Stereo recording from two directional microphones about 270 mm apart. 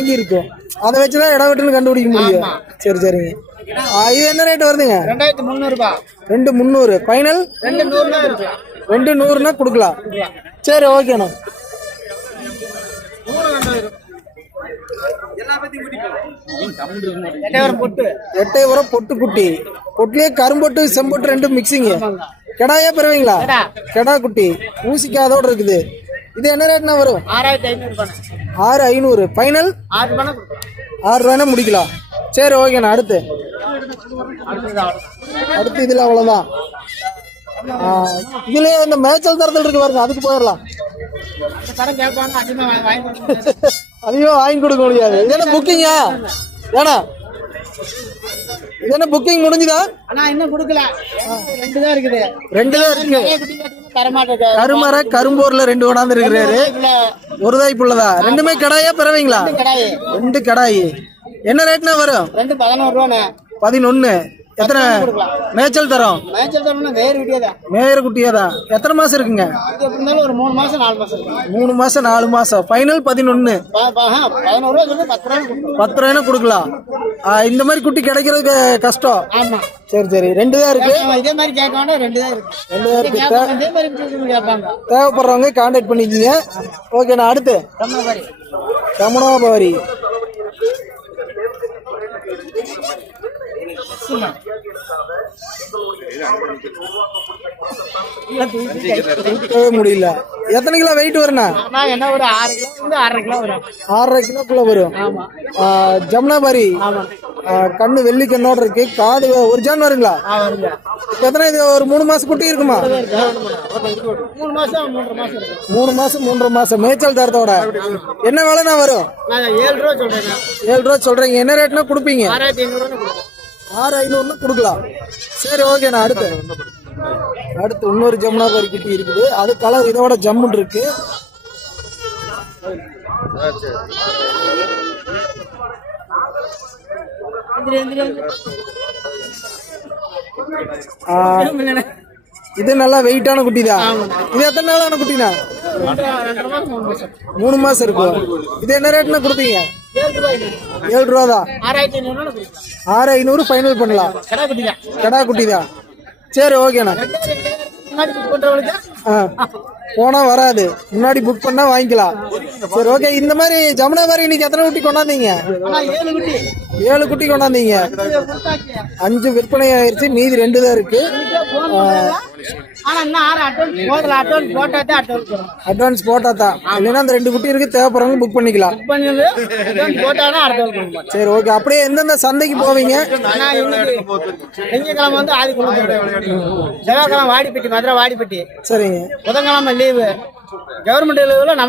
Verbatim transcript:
இருக்கும். அதை வச்சுதான் இடம் வெட்டுன்னு கண்டுபிடிக்க முடியும். சரி சரிங்க. இது என்ன ரேட் வருதுங்க? ரெண்டாயிரத்தி முந்நூறு ரூபாய். ரெண்டு முந்நூறு ஃபைனல். ரெண்டு நூறுனா ரெண்டு நூறுனா கொடுக்கலாம். சரி ஓகேண்ணா. எட்டாயிரம் பொட்டு குட்டி. பொட்டுலயே கரும்பொட்டு செம்பொட்டு ரெண்டும் மிக்சிங்க. கெடாயா பெறுவீங்களா? கெடா குட்டி ஊசிக்காதோட இருக்குது. இது என்ன ரேட்னா வரும்? ஆறு ஐநூறு ஃபைனல். ஆறு ரூபாய்னா முடிக்கலாம். சரி ஓகேண்ணா. அடுத்து அடுத்து இதுல அவ்வளவுதான். இதுலயே இந்த மேய்ச்சல் தரத்தில் இருக்கு பாருங்க, அதுக்கு போயிடலாம். அதிகமா வாங்கி கொடுக்க முடியாது. இது என்ன புக்கிங்கா? ஏன்னா இது என்ன புக்கிங் முடிஞ்சுதா? இன்னும் கொடுக்கல. ரெண்டு தான் இருக்குது. ரெண்டு தான் இருக்கு. கருமர கரும்பூர்ல ரெண்டு கொண்டாந்து இருக்கிறாரு. ஒரு தாய்ப்புள்ளதா? ரெண்டுமே கடாயா பெறவீங்களா? ரெண்டு கடாயி. என்ன ரேட்னா வரும்? ரெண்டு பதினோரு ரூபா. பதினொன்னு. எத்தனை மேய்ச்சல் தரோம்? மேய்ச்சல் தரோம்னா வேறு குட்டியாதான். வேறு குட்டியாதான். எத்தனை மாசம் இருக்குங்க? ஒரு மூணு மாசம் நாலு மாசம். மூணு மாசம் நாலு மாசம் ஃபைனல் பதினொன்னு. பதினோரு ரூபா சொல்லி பத்து ரூபா பத்து ரூபாய்னா கொடுக்கலாம். இந்த மாதிரி குட்டி கிடைக்கிறது கஷ்டம். ஆமா. சரி சரி. ரெண்டு தான் இருக்கு. இதே மாதிரி கேட்க ரெண்டு தான் இருக்கு. ரெண்டு தான் இருக்கு. தேவைப்படுறவங்க கான்டாக்ட் பண்ணிக்கோங்க. ஓகே. நான் அடுத்து கமனாபாரி. முடியல. எத்தனை கிலோ வெயிட் வரும்னா? என்ன ஒரு ஆறு கிலோ ஆறரை கிலோ வரும். ஆறரை கிலோக்குள்ள வரும். ஜமுனாபாரி கண்ணு வெள்ளி கண்ணோட இருக்கு. காது ஒரு ஜான் வருங்களா? எத்தனை? இது ஒரு மூணு மாசம் குட்டி இருக்குமா? மூணு மாசம் மூன்றரை மாசம். மூணு மாசம் மூன்றரை மாசம் மேய்ச்சல் தரத்தோட. என்ன வேலைனா வரும்? ஏழு ரூபா சொல்றேன். ஏழு ரூபா சொல்றீங்க. என்ன ரேட்னா கொடுப்பீங்க? ஆறாயிரத்தி ஐநூறு. ஆறு ஐநூறுனா கொடுக்கலாம். சரி ஓகேண்ணா. அடுத்து அடுத்து இன்னொரு ஜமுனாபாரி குட்டி இருக்குது. அது கலர் இதோட ஜம்முன் இருக்கு. இது நல்லா வெயிட்டான குட்டி தான். இது எத்தனை நாளான குட்டினா? மூணு மாசம் இருக்கும். இது என்ன ரேட்னா கொடுப்பீங்க? ஏழு ரூபா தான். ஆறு ஐநூறு ஃபைனல் பண்ணலாம். கடா குட்டி தான். சரி ஓகேண்ணா. போனா வராது, முன்னாடி புக் பண்ணா வாங்கிக்கலாம். சரி ஓகே. இந்த மாதிரி ஜமுனாபாரி இன்னைக்கு எத்தனை குட்டி கொண்டாந்தீங்க? ஏழு குட்டி கொண்டாந்தீங்க. அஞ்சு விற்பனை ஆயிடுச்சு. மீதி ரெண்டு தான் இருக்கு. அட்வான்ஸ் போட்டா தான். இல்லைன்னா அந்த ரெண்டு குட்டி இருக்கு. தேவைப்படுறவங்க புக் பண்ணிக்கலாம். சரி ஓகே. அப்படியே எந்தெந்த சந்தைக்கு போவீங்க? திங்கக்கிழமை வந்து செவ்வாய்க்கிழமை வாடிப்பட்டி, மதுரை வாடிப்பட்டி. சரிங்க. புதன்கிழமை லீவு. கவர்மெண்ட் லீவுல நம்ம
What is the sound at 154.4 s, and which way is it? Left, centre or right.
A man's voice, centre.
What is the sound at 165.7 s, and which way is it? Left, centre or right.
A man's voice, centre.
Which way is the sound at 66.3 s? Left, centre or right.
Right.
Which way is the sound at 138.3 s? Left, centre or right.
Right.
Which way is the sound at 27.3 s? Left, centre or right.
Centre.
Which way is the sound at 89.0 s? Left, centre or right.
Centre.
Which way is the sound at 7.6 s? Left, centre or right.
Centre.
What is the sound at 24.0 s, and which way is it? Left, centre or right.
A man's voice, centre.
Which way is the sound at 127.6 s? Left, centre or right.
Centre.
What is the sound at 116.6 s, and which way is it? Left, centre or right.
A man's voice, centre.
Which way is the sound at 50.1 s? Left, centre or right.
Right.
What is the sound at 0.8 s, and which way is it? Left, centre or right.
Speech, centre.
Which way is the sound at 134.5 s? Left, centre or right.
Right.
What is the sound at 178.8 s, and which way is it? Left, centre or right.
Speech, centre.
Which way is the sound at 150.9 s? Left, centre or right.
Centre.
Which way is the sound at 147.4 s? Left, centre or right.
Centre.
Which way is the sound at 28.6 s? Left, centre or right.
Centre.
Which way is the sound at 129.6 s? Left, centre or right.
Centre.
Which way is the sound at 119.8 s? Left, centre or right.
Centre.